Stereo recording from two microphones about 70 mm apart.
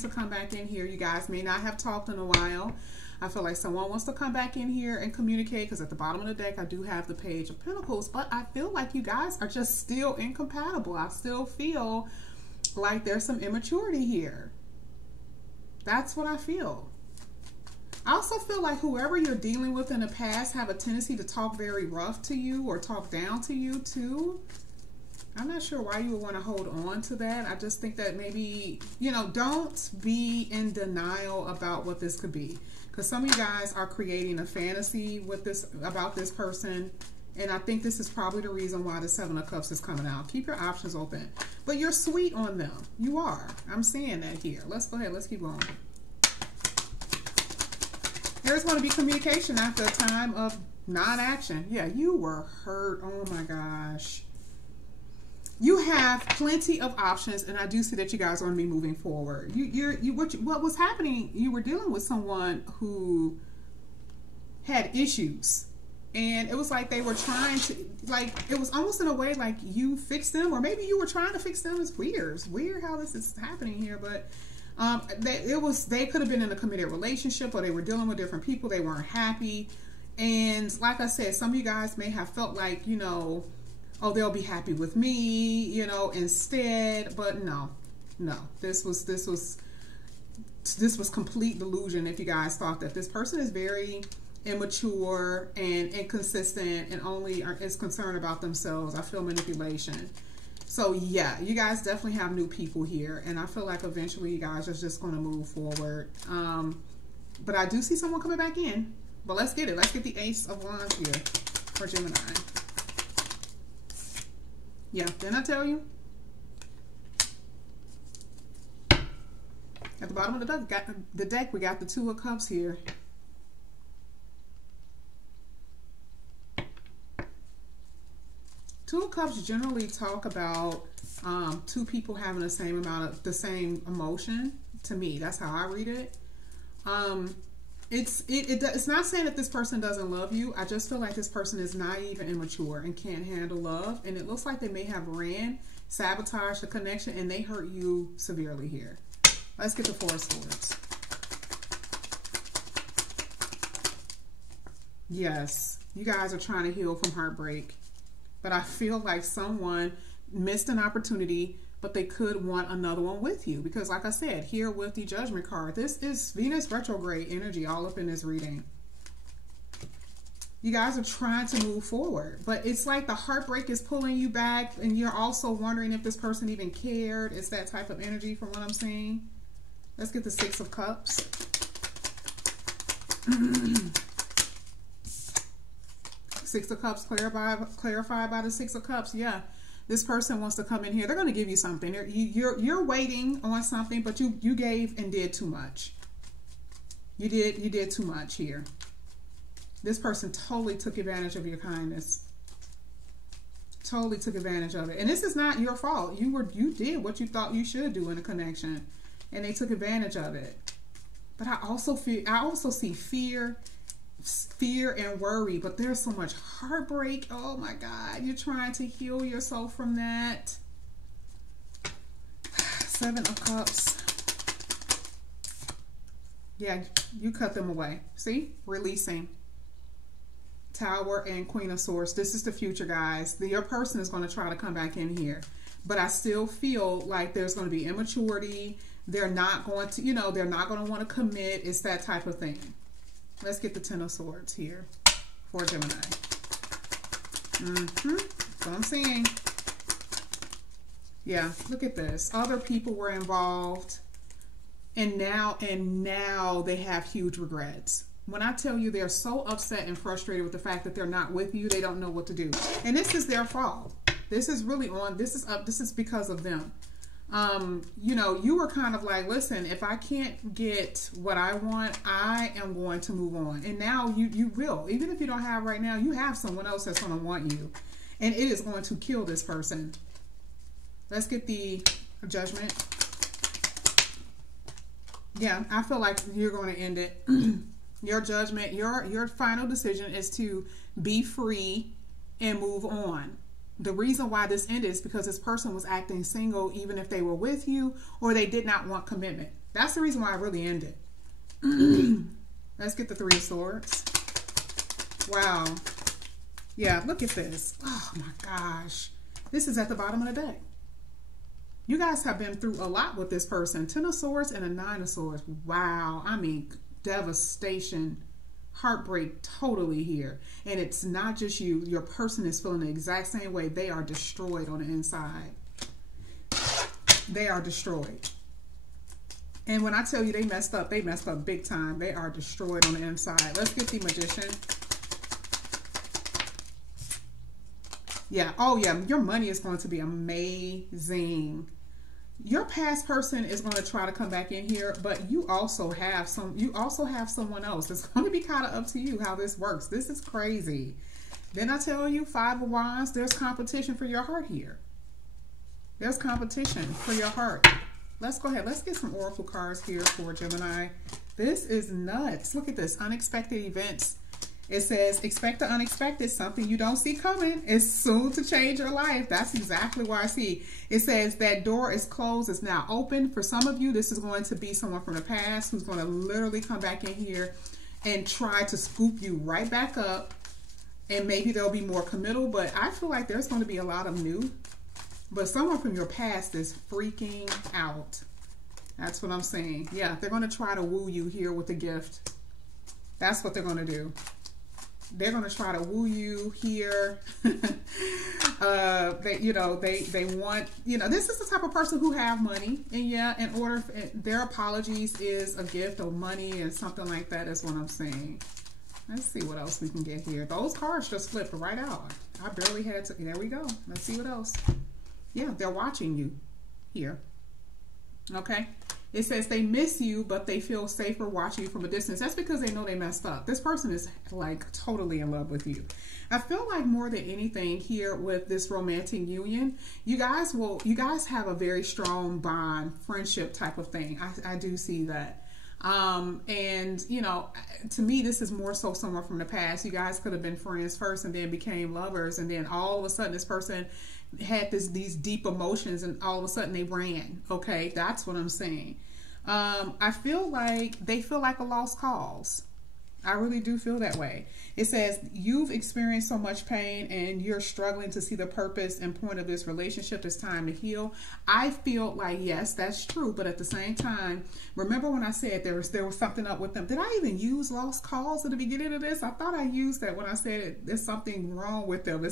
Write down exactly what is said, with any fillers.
to come back in here. You guys may not have talked in a while. I feel like someone wants to come back in here and communicate, because at the bottom of the deck I do have the Page of Pentacles, but I feel like you guys are just still incompatible. I still feel like there's some immaturity here. That's what I feel. I also feel like whoever you're dealing with in the past have a tendency to talk very rough to you or talk down to you too. I'm not sure why you would want to hold on to that. I just think that maybe, you know, don't be in denial about what this could be. Because some of you guys are creating a fantasy with this, about this person. And I think this is probably the reason why the Seven of Cups is coming out. Keep your options open. But you're sweet on them. You are. I'm seeing that here. Let's go ahead. Let's keep going. There's going to be communication after a time of non-action. Yeah, you were hurt. Oh my gosh. You have plenty of options, and I do see that you guys are going to be moving forward. You, you're, you, what, you, what was happening, you were dealing with someone who had issues, and it was like they were trying to, like, it was almost in a way like you fixed them, or maybe you were trying to fix them. It's weird. It's weird how this is happening here, but um, they, it was, they could have been in a committed relationship, or they were dealing with different people. They weren't happy, and like I said, some of you guys may have felt like, you know, oh, they'll be happy with me, you know, instead. But no, no, this was, this was, this was complete delusion if you guys thought that. This person is very immature and inconsistent and only are, is concerned about themselves. I feel manipulation. So yeah, you guys definitely have new people here. And I feel like eventually you guys are just going to move forward. Um, but I do see someone coming back in. But let's get it. Let's get the Ace of Wands here for Gemini. Yeah, didn't I tell you? At the bottom of the deck, got the deck, we got the Two of Cups here. Two of Cups generally talk about um, two people having the same amount of the same emotion. To me, that's how I read it. Um, it's it, it it's not saying that this person doesn't love you. I just feel like this person is naive and immature and can't handle love. And it looks like they may have ran, sabotaged the connection, and they hurt you severely here. Let's get the Four of Swords. Yes, you guys are trying to heal from heartbreak. But I feel like someone missed an opportunity, but they could want another one with you. Because like I said, here with the Judgment card, this is Venus retrograde energy all up in this reading. You guys are trying to move forward, but it's like the heartbreak is pulling you back, and you're also wondering if this person even cared. It's that type of energy from what I'm seeing. Let's get the Six of Cups. Six of Cups clarified, clarified by the Six of Cups. Yeah. This person wants to come in here. They're going to give you something. You're, you're, you're waiting on something, but you, you gave and did too much. You did, you did too much here. This person totally took advantage of your kindness. Totally took advantage of it. And this is not your fault. You were, you did what you thought you should do in a connection, and they took advantage of it. But I also feel, I also see fear, fear and worry, but there's so much heartbreak. Oh my God, you're trying to heal yourself from that. Seven of Cups. Yeah, you cut them away. See? Releasing. Tower and Queen of Swords. This is the future, guys. Your person is going to try to come back in here, but I still feel like there's going to be immaturity. They're not going to, you know, they're not going to want to commit. It's that type of thing. Let's get the Ten of Swords here for Gemini. Mm-hmm. That's what I'm saying. Yeah, look at this. Other people were involved, and now and now they have huge regrets. When I tell you they're so upset and frustrated with the fact that they're not with you, they don't know what to do. And this is their fault. This is really on, this is up, this is because of them. Um, you know, you were kind of like, listen, if I can't get what I want, I am going to move on. And now you, you will. Even if you don't have right now, you have someone else that's going to want you. And it is going to kill this person. Let's get the Judgment. Yeah, I feel like you're going to end it. Your judgment, your, your final decision is to be free and move on. The reason why this ended is because this person was acting single even if they were with you, or they did not want commitment. That's the reason why it really ended. Let's get the Three of Swords. Wow. Yeah, look at this. Oh my gosh. This is at the bottom of the deck. You guys have been through a lot with this person. Ten of Swords and a Nine of Swords. Wow. I mean, devastation, heartbreak totally here. And it's not just you. Your person is feeling the exact same way. They are destroyed on the inside. They are destroyed. And when I tell you they messed up, they messed up big time. They are destroyed on the inside. Let's get the Magician. Yeah. Oh, yeah. Your money is going to be amazing. Your past person is going to try to come back in here, but you also have some, you also have someone else. It's going to be kind of up to you how this works. This is crazy. Then I tell you, Five of Wands, there's competition for your heart here. There's competition for your heart. Let's go ahead. Let's get some Oracle cards here for Gemini. This is nuts. Look at this. Unexpected events. It says, expect the unexpected, something you don't see coming is soon to change your life. That's exactly what I see. It says that door is closed, it's now open. For some of you, this is going to be someone from the past who's going to literally come back in here and try to scoop you right back up. And maybe they'll be more committal, but I feel like there's going to be a lot of new. But someone from your past is freaking out. That's what I'm saying. Yeah, they're going to try to woo you here with a gift. That's what they're going to do. They're going to try to woo you here. uh, they, you know, they, they want, you know, this is the type of person who have money. And yeah, in order, for, their apologies is a gift of money and something like that is what I'm saying. Let's see what else we can get here. Those cards just flipped right out. I barely had to, there we go. Let's see what else. Yeah, they're watching you here. Okay. It says they miss you, but they feel safer watching you from a distance. That's because they know they messed up. This person is like totally in love with you. I feel like more than anything here with this romantic union, you guys will, you guys have a very strong bond, friendship type of thing. I, I do see that. Um, and you know, to me, this is more so someone from the past. You guys could have been friends first and then became lovers. And then all of a sudden this person had this, these deep emotions and all of a sudden they ran. Okay. That's what I'm saying. Um, I feel like they feel like a lost cause. I really do feel that way. It says you've experienced so much pain and you're struggling to see the purpose and point of this relationship. It's time to heal. I feel like, yes, that's true. But at the same time, remember when I said there was, there was something up with them. Did I even use lost cause at the beginning of this? I thought I used that when I said there's something wrong with them. It's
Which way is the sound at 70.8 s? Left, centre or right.
Left.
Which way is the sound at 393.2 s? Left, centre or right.
Left.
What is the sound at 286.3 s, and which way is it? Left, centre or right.
A woman's voice, left.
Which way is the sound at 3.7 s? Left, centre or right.
Left.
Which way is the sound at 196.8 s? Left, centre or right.
Left.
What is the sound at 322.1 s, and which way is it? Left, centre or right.
A woman's voice, left.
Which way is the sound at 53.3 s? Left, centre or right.
Left.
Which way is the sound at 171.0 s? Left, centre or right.
Left.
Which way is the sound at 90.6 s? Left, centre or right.
Left.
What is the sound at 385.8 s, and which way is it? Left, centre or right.
Speech, left.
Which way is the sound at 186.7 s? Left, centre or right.
Left.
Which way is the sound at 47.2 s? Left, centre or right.
Left.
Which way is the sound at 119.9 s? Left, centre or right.
Left.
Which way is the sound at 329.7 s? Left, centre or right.
Left.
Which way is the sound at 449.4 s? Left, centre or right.
Left.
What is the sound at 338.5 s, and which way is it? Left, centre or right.
A woman's voice, left.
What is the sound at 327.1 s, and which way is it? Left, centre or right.
Speech, left.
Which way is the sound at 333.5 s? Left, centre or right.
Left.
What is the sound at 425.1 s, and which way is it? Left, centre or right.
A woman's voice, left.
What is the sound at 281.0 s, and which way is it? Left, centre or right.
A woman's voice, left.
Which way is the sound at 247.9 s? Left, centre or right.
Left.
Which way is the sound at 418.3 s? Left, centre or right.
Left.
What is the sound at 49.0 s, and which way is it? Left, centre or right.
A woman's voice, left.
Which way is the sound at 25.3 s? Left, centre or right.
Left.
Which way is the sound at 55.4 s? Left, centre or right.
Left.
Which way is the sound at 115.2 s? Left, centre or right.
Left.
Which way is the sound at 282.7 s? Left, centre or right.
Left.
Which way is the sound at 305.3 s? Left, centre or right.
Left.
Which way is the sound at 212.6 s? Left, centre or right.
Left.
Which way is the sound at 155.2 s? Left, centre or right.
Left.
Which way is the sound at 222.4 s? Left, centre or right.
Left.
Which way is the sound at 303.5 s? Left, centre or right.
Left.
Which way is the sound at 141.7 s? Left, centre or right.
Left.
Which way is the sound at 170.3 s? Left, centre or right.
Left.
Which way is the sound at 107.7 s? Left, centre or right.
Left.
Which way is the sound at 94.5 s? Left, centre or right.
Left.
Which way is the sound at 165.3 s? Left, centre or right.
Left.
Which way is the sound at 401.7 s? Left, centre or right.
Left.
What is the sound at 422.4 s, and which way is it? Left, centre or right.
Speech, left.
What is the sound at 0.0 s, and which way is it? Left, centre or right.
Speech, left.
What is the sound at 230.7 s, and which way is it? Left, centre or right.
Speech, left.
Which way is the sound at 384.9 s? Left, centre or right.
Left.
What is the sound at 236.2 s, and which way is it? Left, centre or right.
Speech, left.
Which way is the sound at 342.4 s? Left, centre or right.
Left.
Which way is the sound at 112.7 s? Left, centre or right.
Left.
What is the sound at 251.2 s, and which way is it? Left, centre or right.
Speech, left.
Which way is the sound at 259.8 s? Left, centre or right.
Left.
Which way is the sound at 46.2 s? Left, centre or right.
Left.